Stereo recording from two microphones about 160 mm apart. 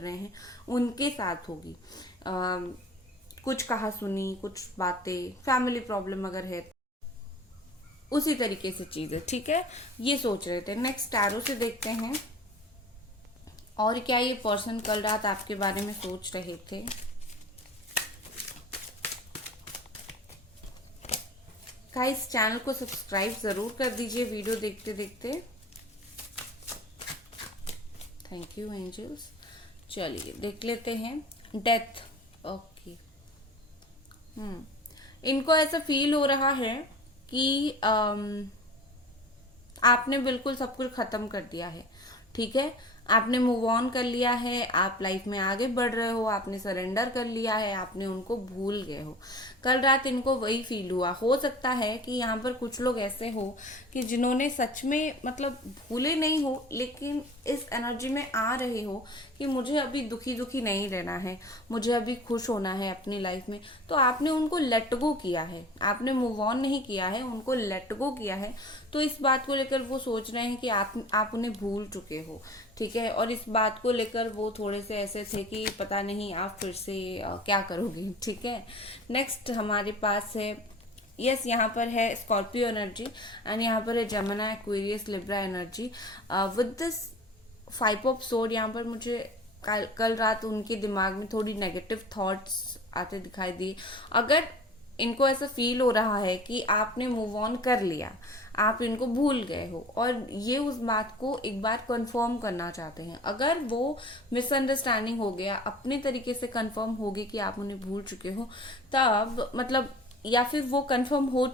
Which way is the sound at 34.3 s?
25° left (ahead or behind).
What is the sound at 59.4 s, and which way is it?
A woman's voice, 30° left (ahead or behind).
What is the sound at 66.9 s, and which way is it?
Speech, 30° left (ahead or behind).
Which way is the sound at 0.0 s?
20° left (ahead or behind).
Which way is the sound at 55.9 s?
20° left (ahead or behind).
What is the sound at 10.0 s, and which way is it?
Speech, 30° left (ahead or behind).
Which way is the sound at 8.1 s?
20° left (ahead or behind).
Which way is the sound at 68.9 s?
35° left (ahead or behind).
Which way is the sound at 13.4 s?
25° left (ahead or behind).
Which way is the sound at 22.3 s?
20° left (ahead or behind).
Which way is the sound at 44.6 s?
30° left (ahead or behind).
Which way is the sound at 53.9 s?
55° left (ahead or behind).